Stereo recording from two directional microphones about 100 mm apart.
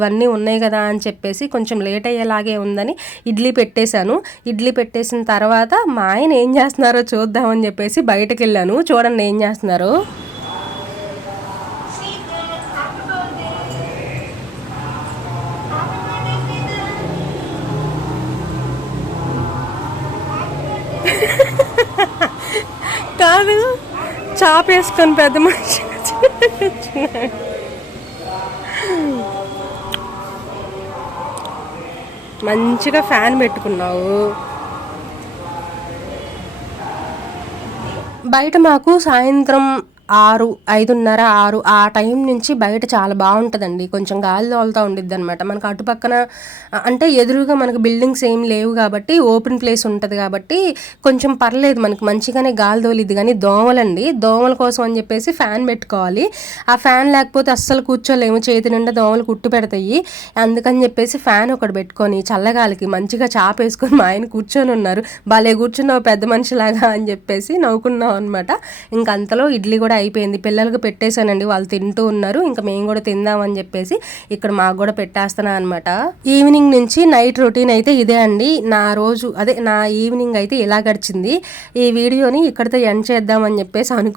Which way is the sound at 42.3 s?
25° right (ahead or behind).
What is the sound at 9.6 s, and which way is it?
A woman's voice, 55° right (ahead or behind).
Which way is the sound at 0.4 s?
20° right (ahead or behind).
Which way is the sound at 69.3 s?
20° right (ahead or behind).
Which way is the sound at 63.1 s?
30° right (ahead or behind).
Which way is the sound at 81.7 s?
20° right (ahead or behind).